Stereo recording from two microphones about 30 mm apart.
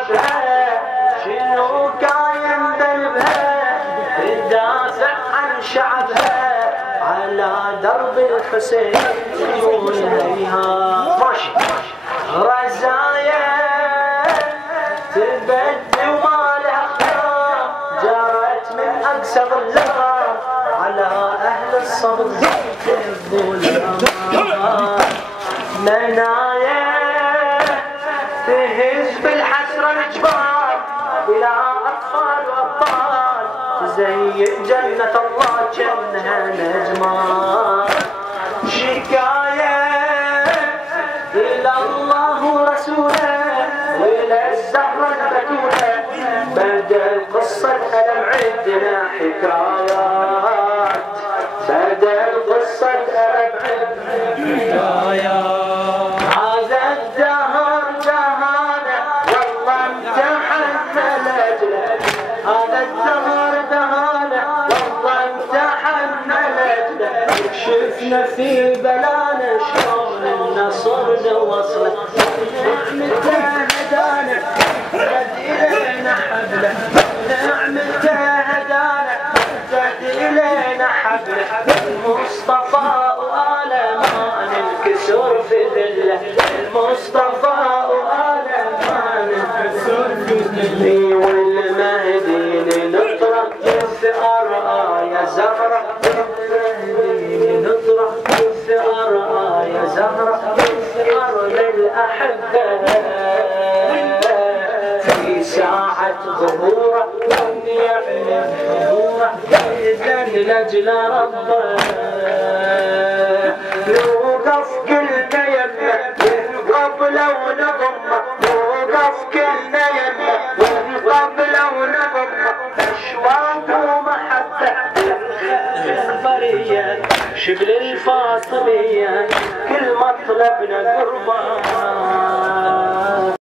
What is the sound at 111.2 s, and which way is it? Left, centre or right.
Chant, centre.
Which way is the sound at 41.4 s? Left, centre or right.
Centre.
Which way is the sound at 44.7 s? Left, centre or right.
Centre.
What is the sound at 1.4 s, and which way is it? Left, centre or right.
Music, centre.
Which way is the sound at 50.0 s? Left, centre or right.
Centre.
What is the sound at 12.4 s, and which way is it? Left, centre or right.
Singing, centre.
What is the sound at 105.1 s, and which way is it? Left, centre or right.
Music, centre.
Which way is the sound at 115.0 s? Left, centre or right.
Centre.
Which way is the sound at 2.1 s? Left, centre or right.
Centre.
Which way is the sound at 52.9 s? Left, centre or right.
Centre.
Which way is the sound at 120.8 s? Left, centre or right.
Centre.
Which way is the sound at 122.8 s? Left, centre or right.
Centre.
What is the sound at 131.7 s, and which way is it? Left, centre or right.
Music, centre.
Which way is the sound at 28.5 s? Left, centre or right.
Centre.